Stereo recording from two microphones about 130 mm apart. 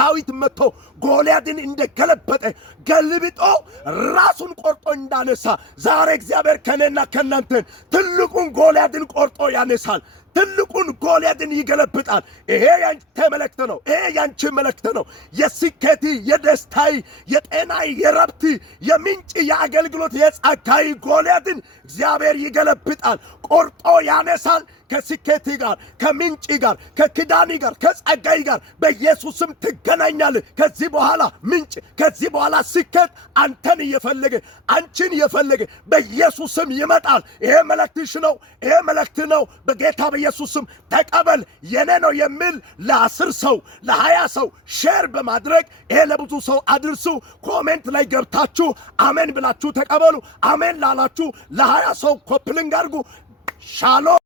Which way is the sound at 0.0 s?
35° right (ahead or behind).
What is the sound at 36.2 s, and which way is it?
Speech, 35° right (ahead or behind).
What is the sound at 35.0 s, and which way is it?
Speech, 35° right (ahead or behind).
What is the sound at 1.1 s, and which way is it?
Speech, 40° right (ahead or behind).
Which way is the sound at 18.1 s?
40° right (ahead or behind).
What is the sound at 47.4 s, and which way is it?
Speech, 35° right (ahead or behind).